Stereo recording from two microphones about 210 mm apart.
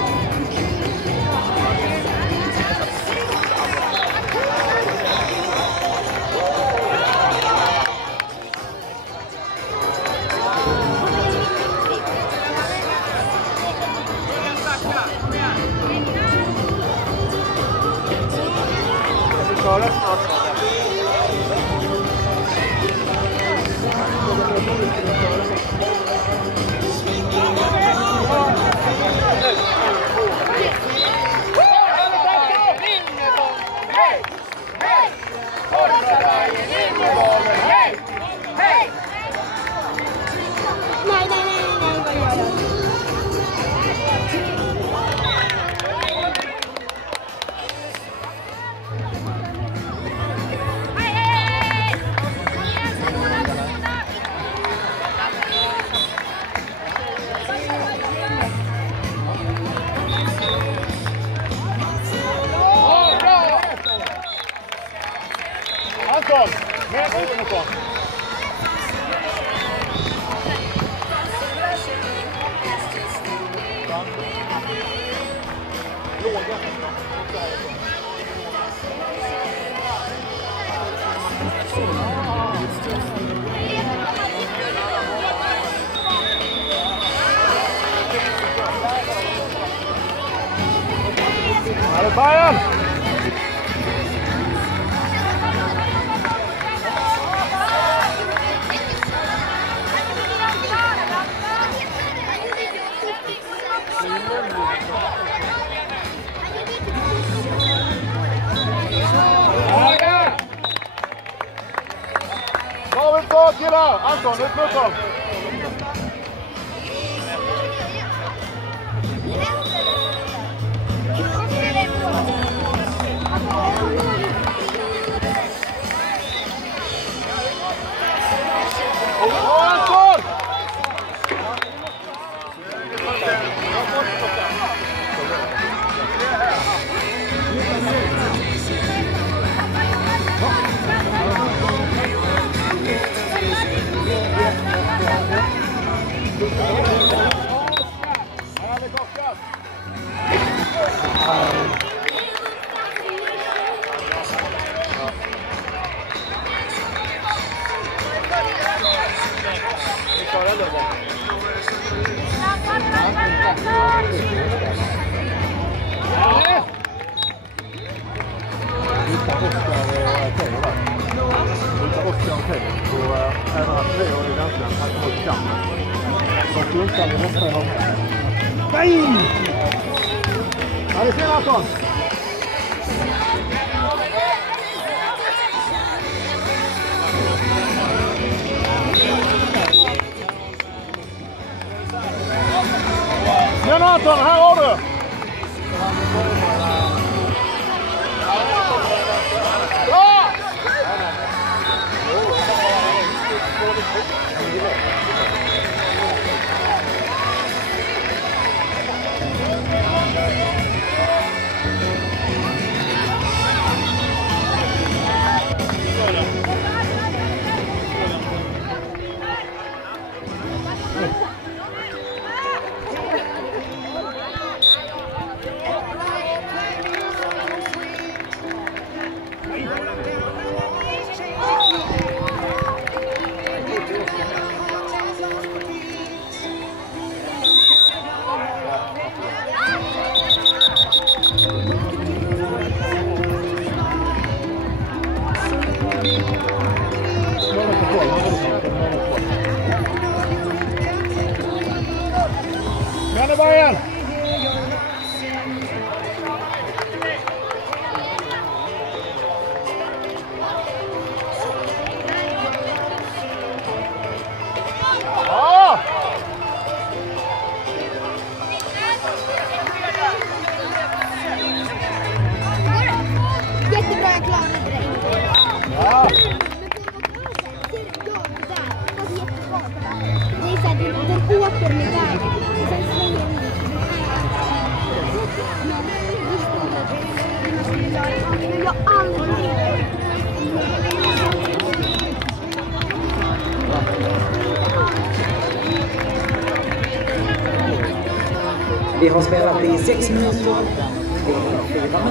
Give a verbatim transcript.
Bayern! Bra vill ta killar! Anton, ut mot dem! Utan Oskar och Taylor där. Utan Oskar och Taylor. Så även att vi och i vänstern hade mot kampen. Så slutar vi nästa gång. Nej! Ja, det ser Anton! Men Anton, här har du! Bra! Jannebergen! Jättebra, jag klarade det. Ja. Den åker med vägen. Sen svänger den ut. Men jag aldrig. Vi har spelat i sex minuter.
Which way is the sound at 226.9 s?
50° right (ahead or behind).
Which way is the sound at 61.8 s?
35° right (ahead or behind).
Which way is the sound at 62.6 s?
40° left (ahead or behind).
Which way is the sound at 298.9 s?
50° right (ahead or behind).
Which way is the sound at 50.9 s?
5° right (ahead or behind).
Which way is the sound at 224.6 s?
35° left (ahead or behind).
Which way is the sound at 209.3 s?
45° right (ahead or behind).